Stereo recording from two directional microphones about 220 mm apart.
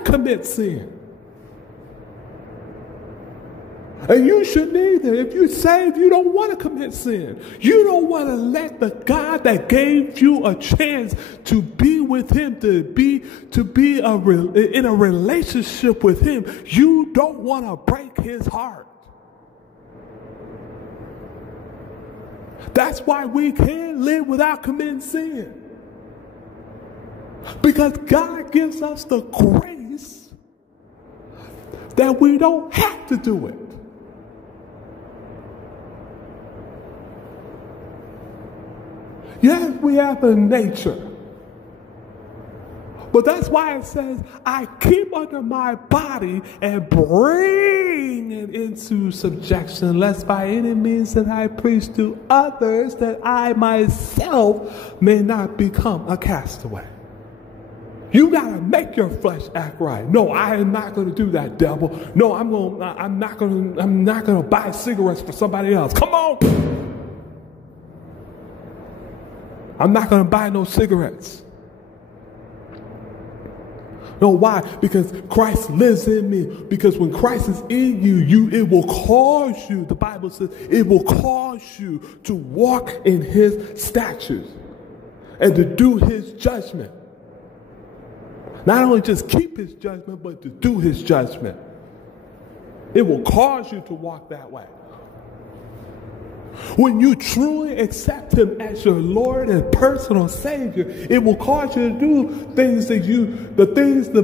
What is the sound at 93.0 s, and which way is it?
A man's voice, 45° left (ahead or behind).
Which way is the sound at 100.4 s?
Centre (ahead or behind).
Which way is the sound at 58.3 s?
30° left (ahead or behind).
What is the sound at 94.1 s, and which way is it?
A man's voice, 20° left (ahead or behind).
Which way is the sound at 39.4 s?
10° left (ahead or behind).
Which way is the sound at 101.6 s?
10° left (ahead or behind).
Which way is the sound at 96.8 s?
45° left (ahead or behind).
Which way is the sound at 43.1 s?
30° left (ahead or behind).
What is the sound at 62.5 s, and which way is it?
Speech, 30° left (ahead or behind).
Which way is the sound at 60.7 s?
20° left (ahead or behind).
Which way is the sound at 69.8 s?
30° left (ahead or behind).